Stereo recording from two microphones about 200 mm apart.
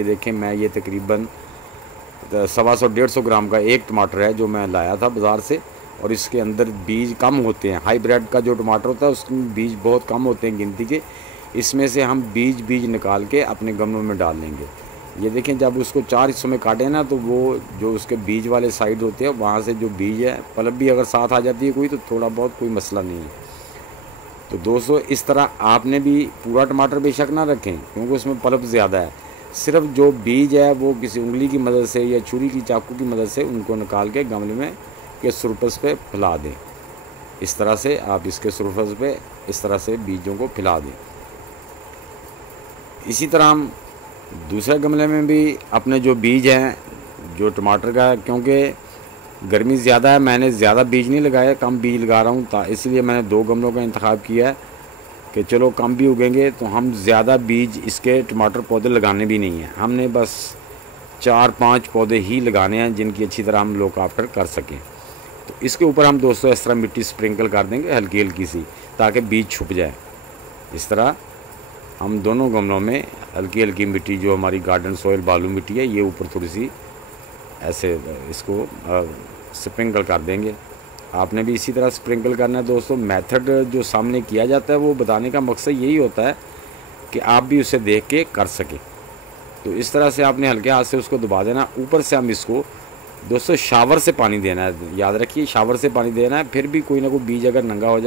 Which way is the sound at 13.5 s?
35° right (ahead or behind).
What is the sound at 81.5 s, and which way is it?
Speech, 70° right (ahead or behind).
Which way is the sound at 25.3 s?
40° right (ahead or behind).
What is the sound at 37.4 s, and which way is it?
Speech, 25° right (ahead or behind).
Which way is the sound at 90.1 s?
35° right (ahead or behind).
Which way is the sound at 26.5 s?
40° right (ahead or behind).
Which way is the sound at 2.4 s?
25° right (ahead or behind).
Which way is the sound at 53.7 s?
65° right (ahead or behind).